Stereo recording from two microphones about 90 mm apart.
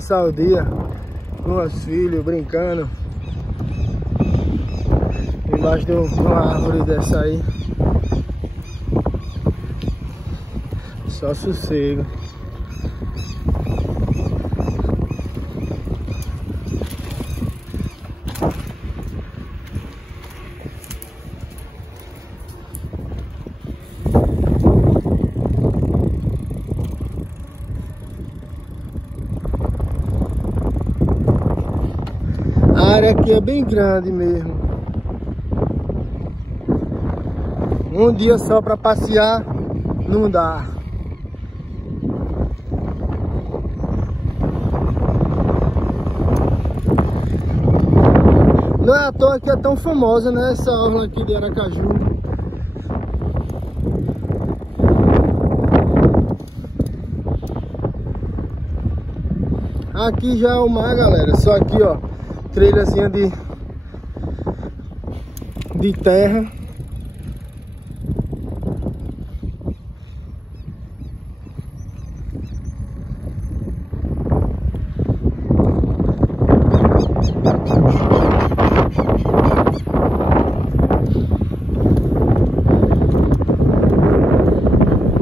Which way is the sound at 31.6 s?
5° right (ahead or behind).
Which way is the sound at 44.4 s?
15° right (ahead or behind).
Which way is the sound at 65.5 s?
10° left (ahead or behind).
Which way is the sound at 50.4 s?
45° right (ahead or behind).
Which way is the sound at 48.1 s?
20° right (ahead or behind).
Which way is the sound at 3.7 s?
5° left (ahead or behind).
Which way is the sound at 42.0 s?
5° left (ahead or behind).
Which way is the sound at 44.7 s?
Centre (ahead or behind).